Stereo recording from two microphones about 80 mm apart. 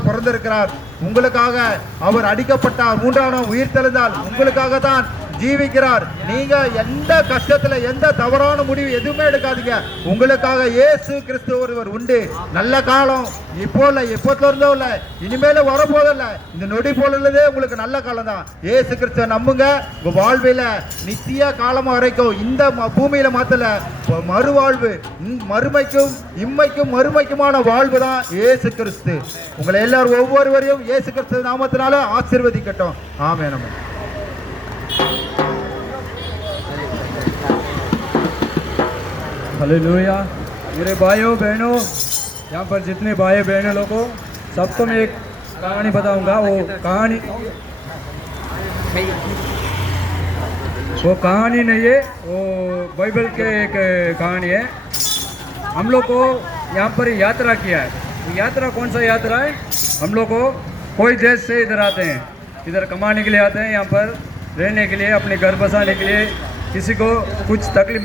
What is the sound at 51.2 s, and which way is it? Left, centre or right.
Speech, centre.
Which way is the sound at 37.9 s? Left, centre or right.
Left.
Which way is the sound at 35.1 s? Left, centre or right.
Left.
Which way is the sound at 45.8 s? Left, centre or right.
Centre.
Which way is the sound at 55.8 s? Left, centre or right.
Centre.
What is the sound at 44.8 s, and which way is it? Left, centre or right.
Speech, centre.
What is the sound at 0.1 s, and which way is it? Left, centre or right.
A man's voice, centre.